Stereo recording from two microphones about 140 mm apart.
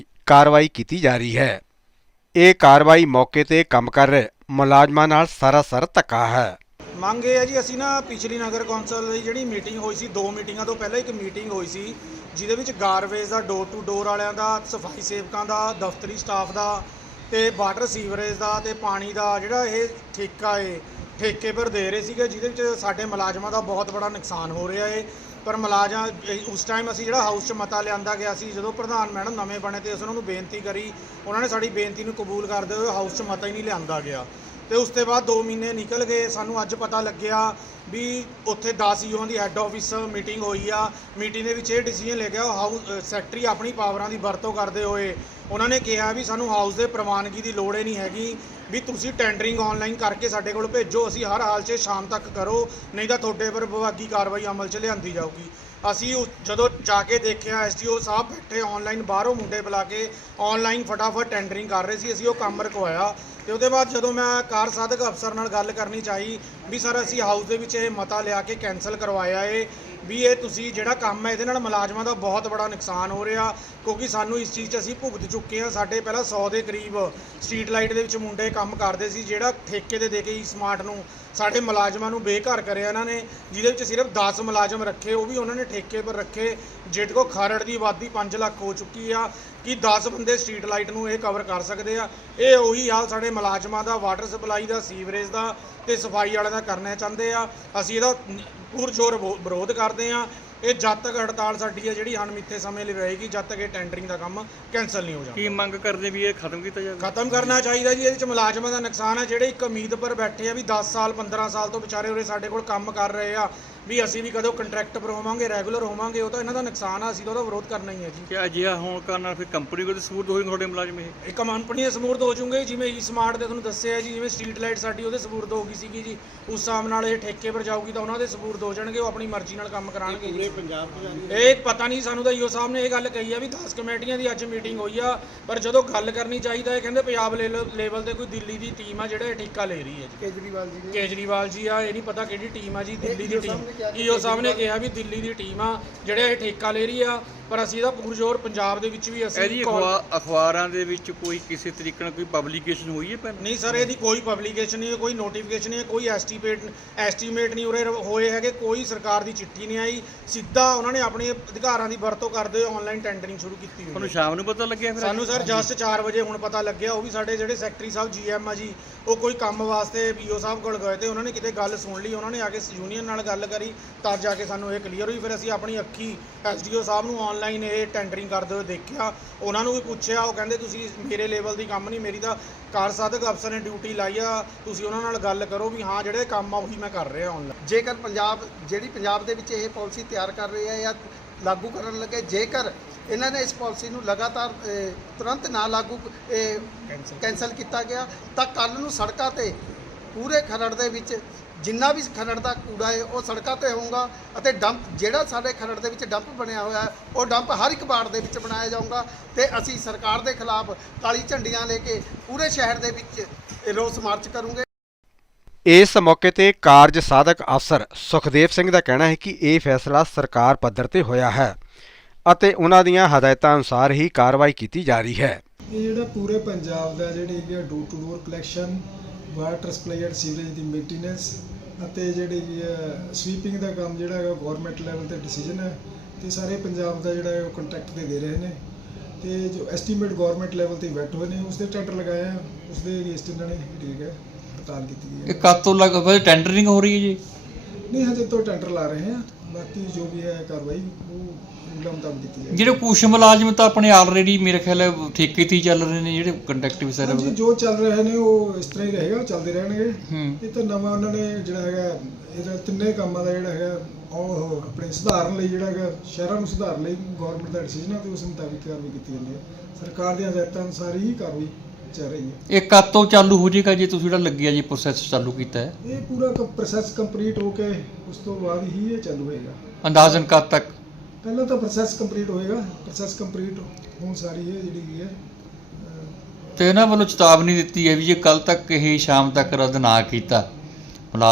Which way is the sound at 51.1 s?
Centre (ahead or behind).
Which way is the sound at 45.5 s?
5° left (ahead or behind).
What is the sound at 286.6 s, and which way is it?
A man's voice, 20° right (ahead or behind).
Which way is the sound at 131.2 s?
5° left (ahead or behind).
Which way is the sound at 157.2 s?
5° left (ahead or behind).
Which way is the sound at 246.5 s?
10° right (ahead or behind).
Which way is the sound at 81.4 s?
10° left (ahead or behind).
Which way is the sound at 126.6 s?
10° left (ahead or behind).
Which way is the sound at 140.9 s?
10° left (ahead or behind).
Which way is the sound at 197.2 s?
Centre (ahead or behind).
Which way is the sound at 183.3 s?
Centre (ahead or behind).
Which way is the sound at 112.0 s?
10° left (ahead or behind).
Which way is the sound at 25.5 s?
5° left (ahead or behind).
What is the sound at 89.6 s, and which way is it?
A man's voice, 10° left (ahead or behind).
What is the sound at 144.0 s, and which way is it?
Speech, 15° left (ahead or behind).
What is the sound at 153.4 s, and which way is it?
A man's voice, 10° left (ahead or behind).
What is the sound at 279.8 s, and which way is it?
A man's voice, 20° right (ahead or behind).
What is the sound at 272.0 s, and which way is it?
A man's voice, 10° right (ahead or behind).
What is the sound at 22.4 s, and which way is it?
A man's voice, centre (ahead or behind).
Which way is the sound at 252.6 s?
10° right (ahead or behind).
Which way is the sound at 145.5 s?
10° left (ahead or behind).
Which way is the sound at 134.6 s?
5° left (ahead or behind).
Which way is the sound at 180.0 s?
10° left (ahead or behind).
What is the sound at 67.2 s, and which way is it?
A man's voice, 10° left (ahead or behind).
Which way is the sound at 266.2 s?
5° right (ahead or behind).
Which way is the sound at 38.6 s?
5° left (ahead or behind).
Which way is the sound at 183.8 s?
10° left (ahead or behind).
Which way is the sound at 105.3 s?
20° left (ahead or behind).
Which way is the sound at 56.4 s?
5° left (ahead or behind).